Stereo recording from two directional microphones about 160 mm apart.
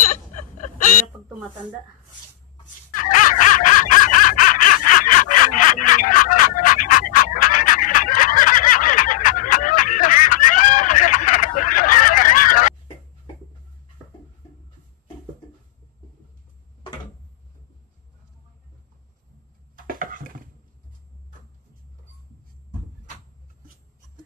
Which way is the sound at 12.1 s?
55° left (ahead or behind).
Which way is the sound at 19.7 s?
60° right (ahead or behind).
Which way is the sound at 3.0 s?
55° left (ahead or behind).